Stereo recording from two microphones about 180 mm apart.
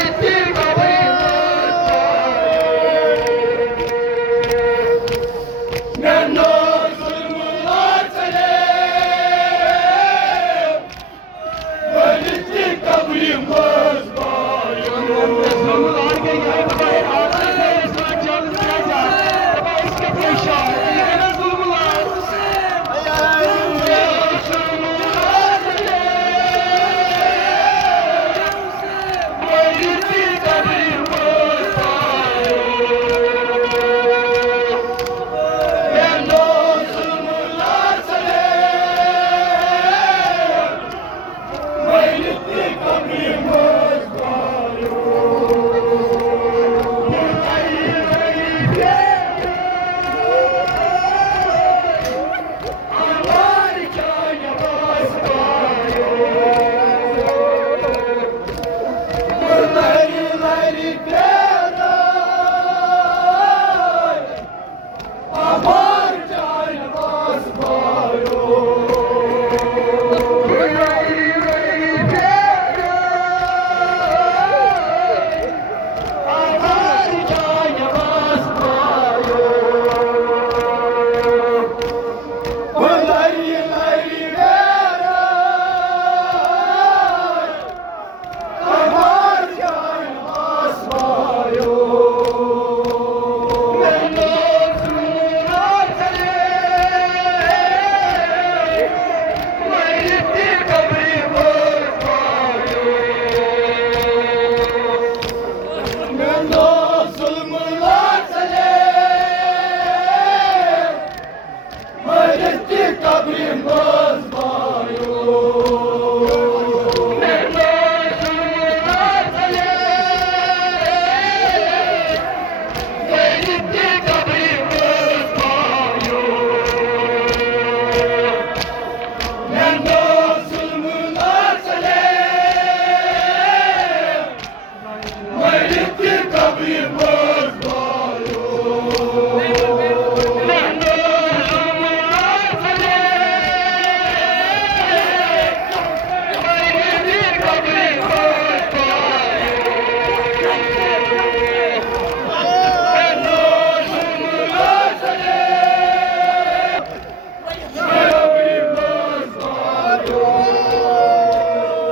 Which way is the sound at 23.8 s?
35° left (ahead or behind).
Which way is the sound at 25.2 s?
35° left (ahead or behind).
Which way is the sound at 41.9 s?
40° left (ahead or behind).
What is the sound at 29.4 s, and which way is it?
Music, 35° left (ahead or behind).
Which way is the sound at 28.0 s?
35° left (ahead or behind).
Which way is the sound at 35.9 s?
35° left (ahead or behind).